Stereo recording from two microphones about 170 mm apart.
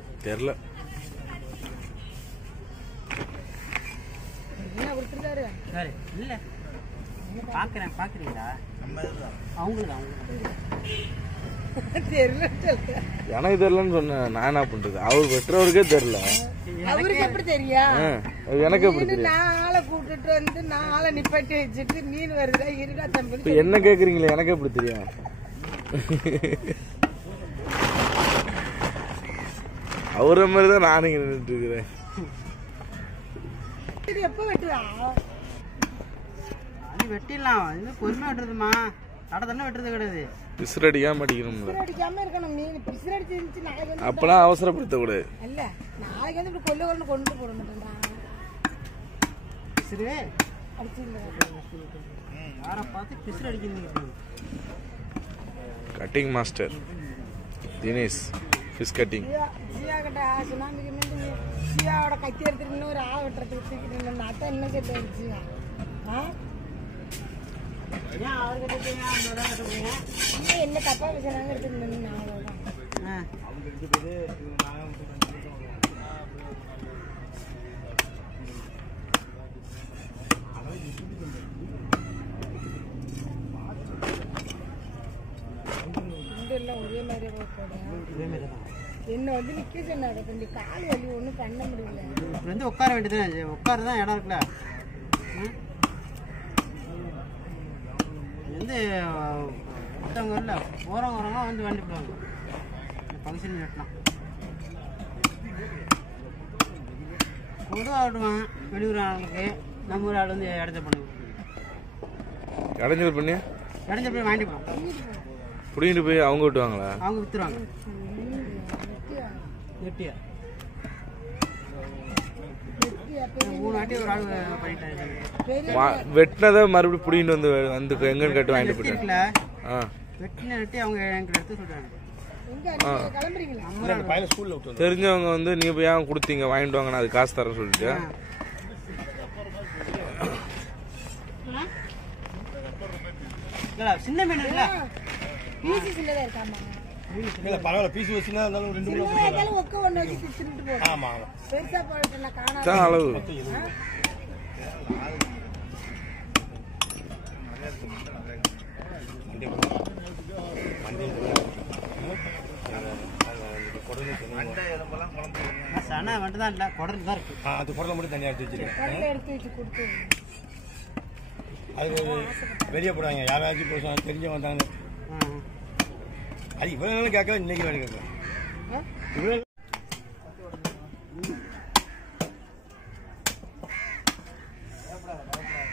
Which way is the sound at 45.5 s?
45° right (ahead or behind).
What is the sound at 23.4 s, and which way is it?
Speech, 15° right (ahead or behind).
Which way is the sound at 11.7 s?
55° right (ahead or behind).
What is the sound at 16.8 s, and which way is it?
Speech, 65° right (ahead or behind).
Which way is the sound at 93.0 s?
15° right (ahead or behind).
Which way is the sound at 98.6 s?
Centre (ahead or behind).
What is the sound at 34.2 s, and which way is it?
Speech, 50° right (ahead or behind).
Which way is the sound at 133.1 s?
55° right (ahead or behind).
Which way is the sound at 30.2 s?
15° right (ahead or behind).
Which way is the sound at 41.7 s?
50° right (ahead or behind).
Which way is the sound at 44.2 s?
20° right (ahead or behind).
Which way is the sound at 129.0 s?
10° left (ahead or behind).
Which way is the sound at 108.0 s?
10° left (ahead or behind).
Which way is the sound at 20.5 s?
60° right (ahead or behind).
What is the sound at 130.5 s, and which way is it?
Speech, 10° left (ahead or behind).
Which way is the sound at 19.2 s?
60° right (ahead or behind).